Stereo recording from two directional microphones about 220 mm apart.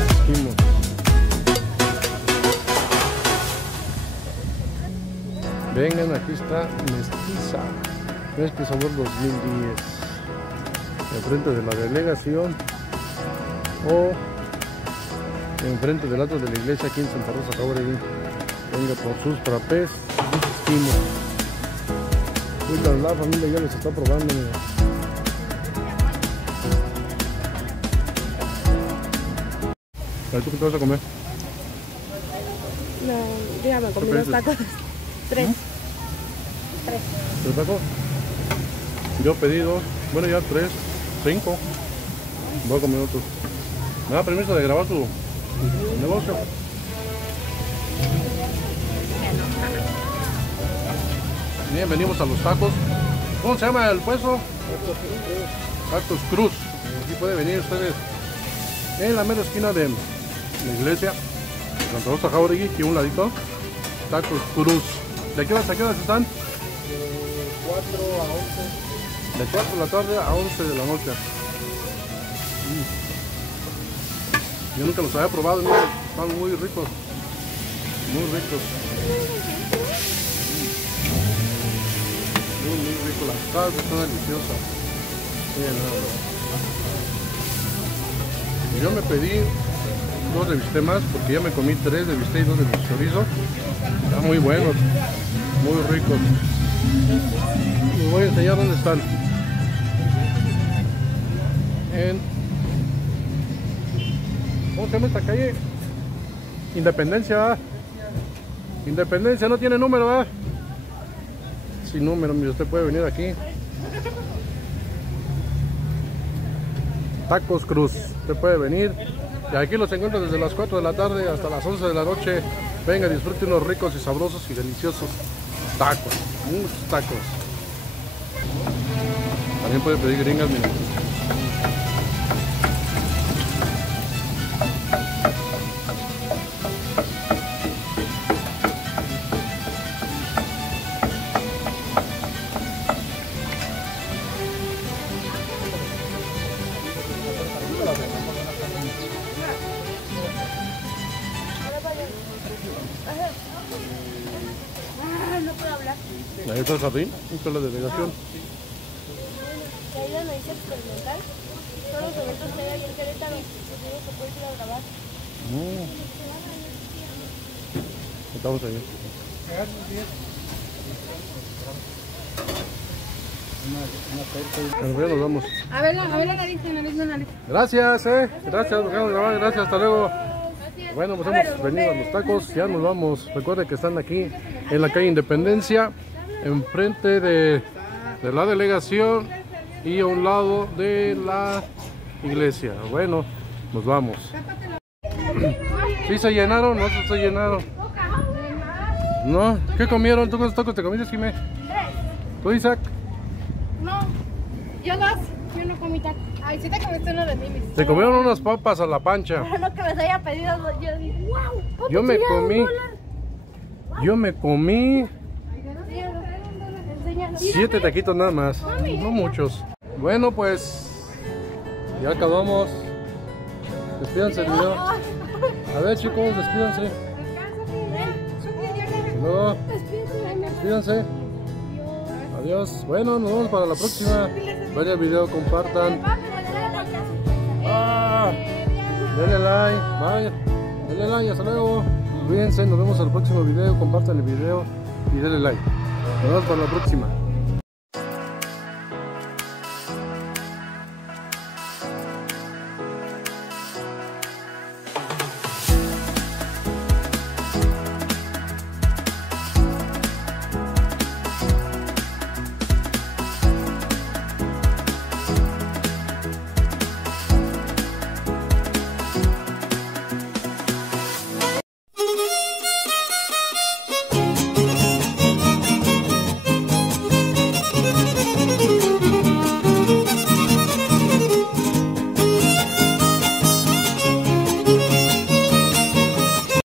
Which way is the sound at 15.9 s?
Centre (ahead or behind).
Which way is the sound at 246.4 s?
Centre (ahead or behind).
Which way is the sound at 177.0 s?
15° right (ahead or behind).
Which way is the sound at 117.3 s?
15° right (ahead or behind).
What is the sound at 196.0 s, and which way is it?
Speech, 5° right (ahead or behind).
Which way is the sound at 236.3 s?
10° left (ahead or behind).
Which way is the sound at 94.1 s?
Centre (ahead or behind).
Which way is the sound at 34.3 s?
40° left (ahead or behind).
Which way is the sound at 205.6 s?
40° right (ahead or behind).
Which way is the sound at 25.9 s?
Centre (ahead or behind).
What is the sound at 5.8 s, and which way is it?
Music, centre (ahead or behind).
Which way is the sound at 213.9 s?
10° right (ahead or behind).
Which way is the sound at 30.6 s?
5° right (ahead or behind).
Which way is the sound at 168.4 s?
10° right (ahead or behind).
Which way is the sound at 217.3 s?
10° right (ahead or behind).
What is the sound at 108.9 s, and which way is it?
Speech, 10° right (ahead or behind).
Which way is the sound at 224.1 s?
20° right (ahead or behind).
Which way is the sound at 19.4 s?
Centre (ahead or behind).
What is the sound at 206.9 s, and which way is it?
Speech, 10° left (ahead or behind).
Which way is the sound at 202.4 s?
10° right (ahead or behind).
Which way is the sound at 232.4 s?
25° right (ahead or behind).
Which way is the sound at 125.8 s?
Centre (ahead or behind).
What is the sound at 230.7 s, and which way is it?
Speech, 20° right (ahead or behind).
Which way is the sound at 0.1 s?
Centre (ahead or behind).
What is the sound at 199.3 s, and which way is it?
Speech, 5° left (ahead or behind).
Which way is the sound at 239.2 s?
15° right (ahead or behind).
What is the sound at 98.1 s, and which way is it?
Speech, centre (ahead or behind).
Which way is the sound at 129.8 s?
Centre (ahead or behind).